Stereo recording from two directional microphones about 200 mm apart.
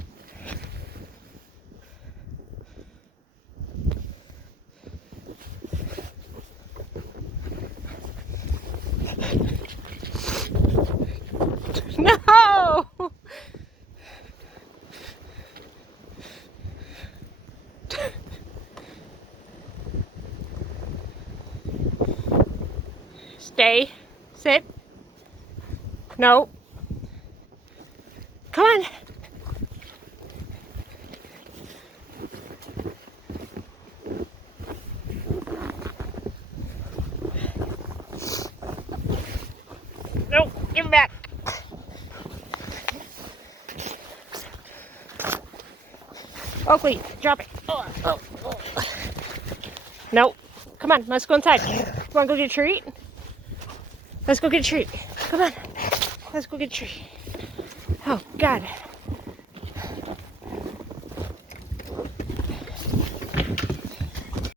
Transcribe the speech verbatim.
No! Stay. Sit. No. Come on. No, give him back. Oakley, drop it. Oh, oh, oh. No. Come on, let's go inside. Want to go get a treat? Let's go get a treat. Come on. Let's go get a treat. Oh, God.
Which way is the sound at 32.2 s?
45° right (ahead or behind).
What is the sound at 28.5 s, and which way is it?
Speech, centre (ahead or behind).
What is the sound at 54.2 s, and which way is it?
Speech, 5° left (ahead or behind).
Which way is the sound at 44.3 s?
20° right (ahead or behind).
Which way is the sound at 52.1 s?
10° right (ahead or behind).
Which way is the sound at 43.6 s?
35° right (ahead or behind).